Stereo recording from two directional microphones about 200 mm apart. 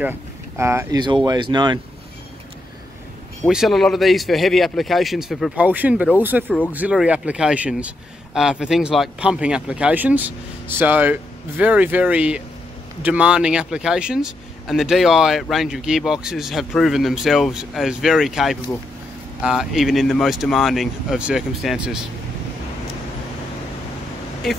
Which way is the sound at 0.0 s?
10° right (ahead or behind).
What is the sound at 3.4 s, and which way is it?
A man's voice, centre (ahead or behind).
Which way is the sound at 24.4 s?
Centre (ahead or behind).